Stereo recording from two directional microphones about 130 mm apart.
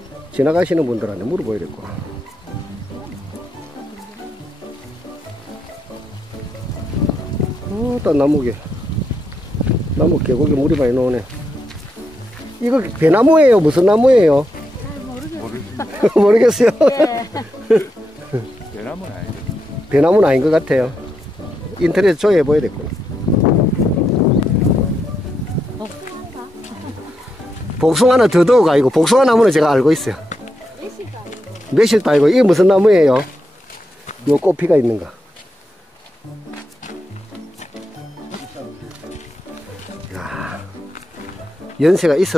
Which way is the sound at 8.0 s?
10° right (ahead or behind).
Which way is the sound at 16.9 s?
25° left (ahead or behind).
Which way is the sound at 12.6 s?
15° right (ahead or behind).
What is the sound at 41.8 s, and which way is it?
Speech, centre (ahead or behind).